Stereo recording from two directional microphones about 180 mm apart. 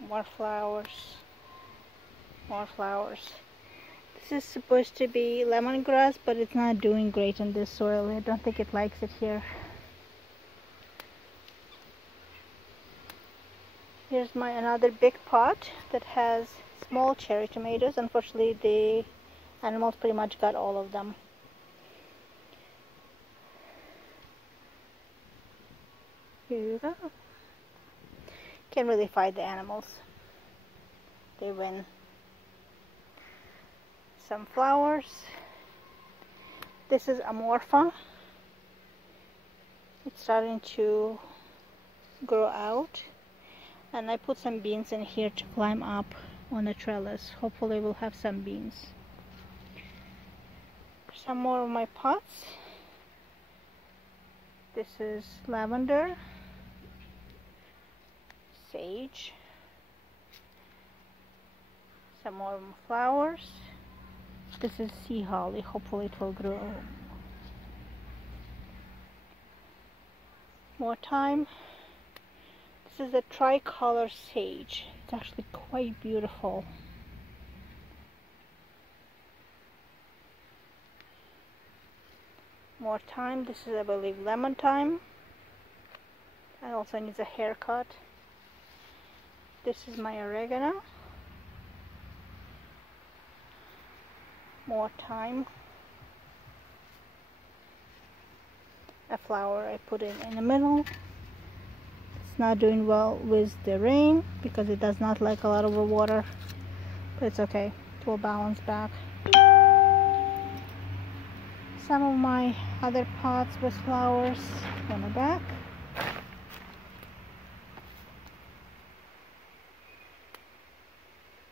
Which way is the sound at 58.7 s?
Centre (ahead or behind).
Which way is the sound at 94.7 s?
15° right (ahead or behind).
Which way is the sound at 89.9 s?
Centre (ahead or behind).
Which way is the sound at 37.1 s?
10° right (ahead or behind).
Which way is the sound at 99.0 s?
15° right (ahead or behind).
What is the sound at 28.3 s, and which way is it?
Speech, 5° right (ahead or behind).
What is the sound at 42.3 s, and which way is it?
Speech, 15° right (ahead or behind).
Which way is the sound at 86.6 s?
Centre (ahead or behind).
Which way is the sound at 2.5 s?
5° right (ahead or behind).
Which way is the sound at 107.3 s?
5° right (ahead or behind).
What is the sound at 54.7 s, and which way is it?
A woman's voice, centre (ahead or behind).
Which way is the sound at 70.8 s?
Centre (ahead or behind).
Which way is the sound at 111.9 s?
10° left (ahead or behind).